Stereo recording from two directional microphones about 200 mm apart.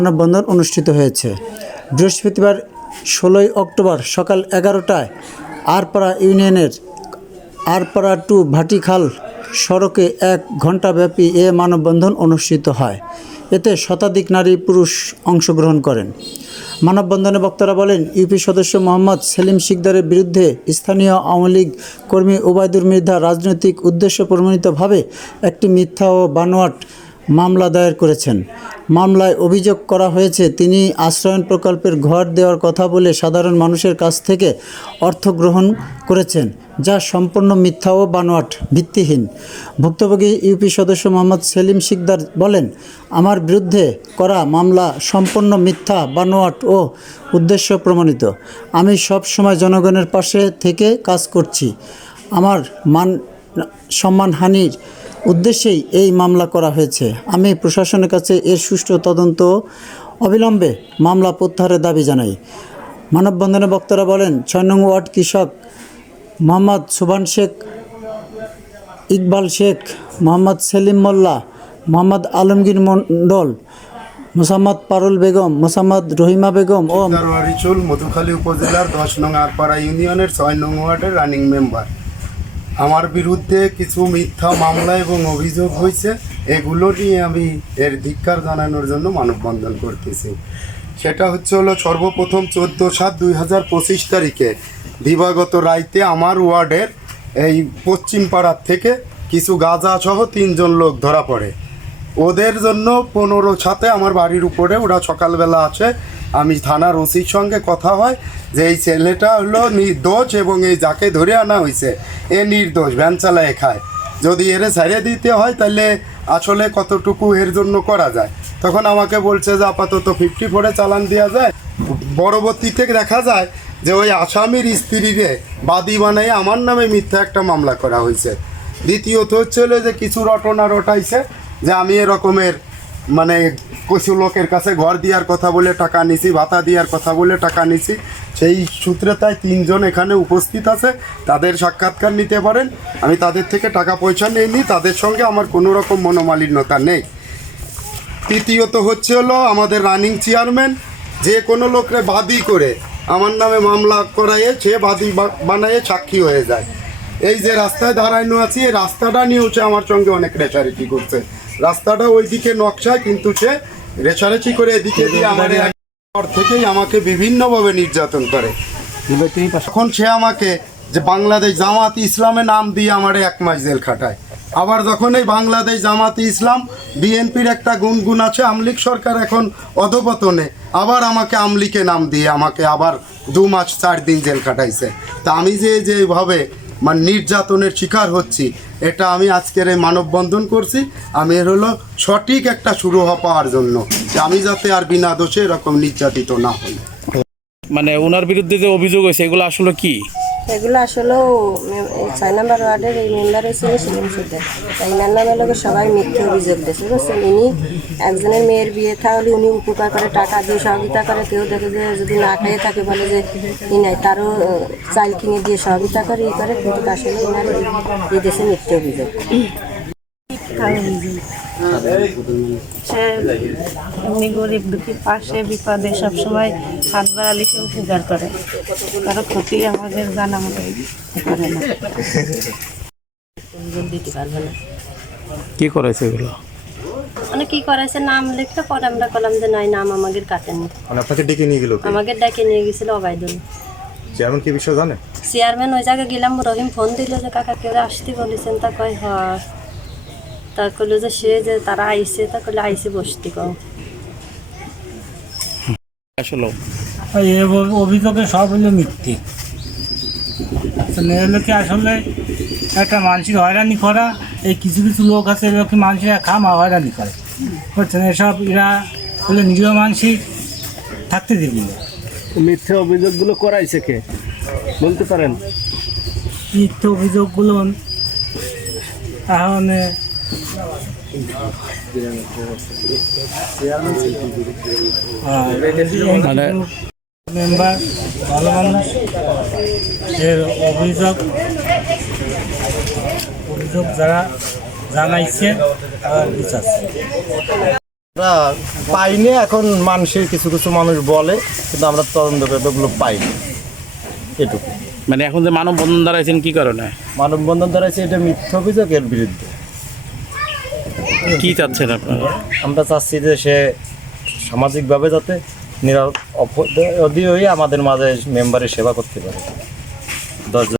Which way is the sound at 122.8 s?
25° right (ahead or behind).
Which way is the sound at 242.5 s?
5° right (ahead or behind).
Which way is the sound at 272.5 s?
40° left (ahead or behind).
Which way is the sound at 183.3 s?
Centre (ahead or behind).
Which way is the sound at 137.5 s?
20° right (ahead or behind).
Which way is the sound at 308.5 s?
30° right (ahead or behind).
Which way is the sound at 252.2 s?
Centre (ahead or behind).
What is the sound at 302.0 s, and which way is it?
Speech, 15° right (ahead or behind).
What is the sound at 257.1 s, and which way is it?
A man's voice, 30° right (ahead or behind).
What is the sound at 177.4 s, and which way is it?
A man's voice, centre (ahead or behind).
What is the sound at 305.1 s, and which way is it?
A man's voice, 35° right (ahead or behind).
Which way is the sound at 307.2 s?
15° right (ahead or behind).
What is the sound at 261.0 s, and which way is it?
Speech, 30° right (ahead or behind).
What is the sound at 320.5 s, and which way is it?
Speech, 5° right (ahead or behind).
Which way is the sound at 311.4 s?
35° right (ahead or behind).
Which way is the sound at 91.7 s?
20° right (ahead or behind).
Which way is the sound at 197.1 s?
70° left (ahead or behind).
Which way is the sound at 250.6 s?
5° right (ahead or behind).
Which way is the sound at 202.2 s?
25° right (ahead or behind).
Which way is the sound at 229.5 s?
5° right (ahead or behind).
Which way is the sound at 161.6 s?
25° right (ahead or behind).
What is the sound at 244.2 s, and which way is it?
Speech, 25° left (ahead or behind).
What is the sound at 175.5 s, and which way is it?
A man's voice, 5° right (ahead or behind).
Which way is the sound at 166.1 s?
30° right (ahead or behind).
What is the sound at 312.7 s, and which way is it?
Speech, 10° right (ahead or behind).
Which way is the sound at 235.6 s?
5° left (ahead or behind).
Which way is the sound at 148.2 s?
30° right (ahead or behind).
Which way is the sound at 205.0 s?
25° right (ahead or behind).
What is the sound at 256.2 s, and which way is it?
Speech, 45° right (ahead or behind).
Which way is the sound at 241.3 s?
25° left (ahead or behind).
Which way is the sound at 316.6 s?
5° right (ahead or behind).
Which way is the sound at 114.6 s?
20° right (ahead or behind).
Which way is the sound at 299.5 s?
25° right (ahead or behind).